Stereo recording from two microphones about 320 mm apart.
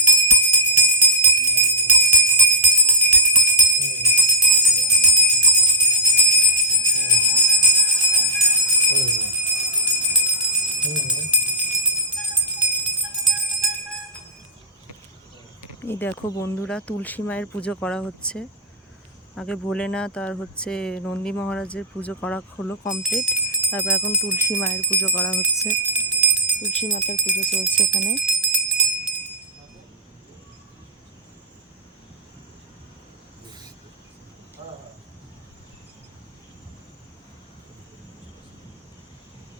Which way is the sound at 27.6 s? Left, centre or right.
Centre.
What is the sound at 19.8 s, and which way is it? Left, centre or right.
Speech, centre.